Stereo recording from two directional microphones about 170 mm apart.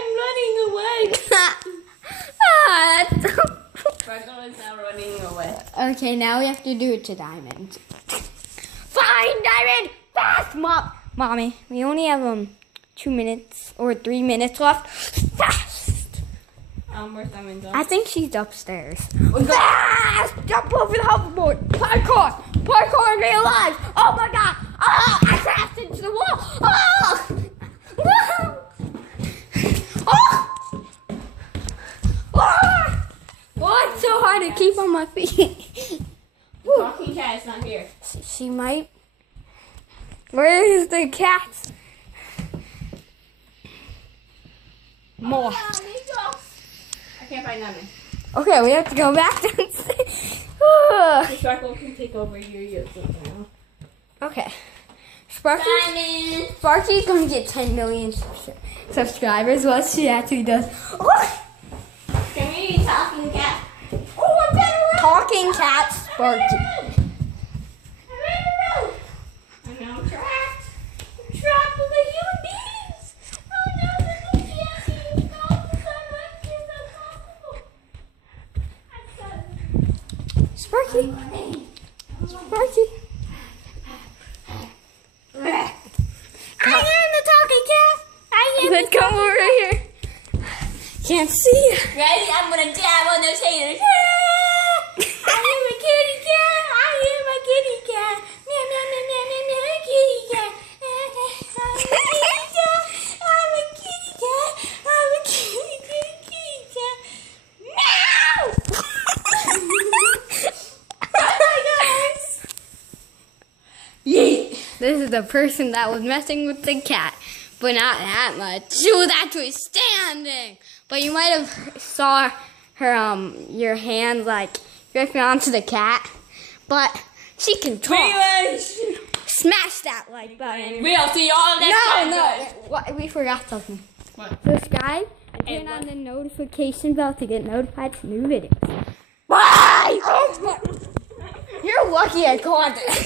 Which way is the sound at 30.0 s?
Centre (ahead or behind).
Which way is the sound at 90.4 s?
Centre (ahead or behind).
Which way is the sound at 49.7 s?
20° left (ahead or behind).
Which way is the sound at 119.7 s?
10° right (ahead or behind).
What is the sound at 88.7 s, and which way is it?
Female singing, 15° left (ahead or behind).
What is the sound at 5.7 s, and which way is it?
A woman's voice, 20° left (ahead or behind).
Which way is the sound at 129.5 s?
15° right (ahead or behind).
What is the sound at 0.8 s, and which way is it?
Child singing, 25° left (ahead or behind).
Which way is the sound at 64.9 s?
Centre (ahead or behind).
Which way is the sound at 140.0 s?
20° right (ahead or behind).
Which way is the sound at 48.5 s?
15° left (ahead or behind).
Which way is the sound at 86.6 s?
70° left (ahead or behind).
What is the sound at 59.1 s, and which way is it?
A woman's voice, 30° left (ahead or behind).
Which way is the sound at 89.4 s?
10° right (ahead or behind).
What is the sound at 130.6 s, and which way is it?
A woman's voice, 35° left (ahead or behind).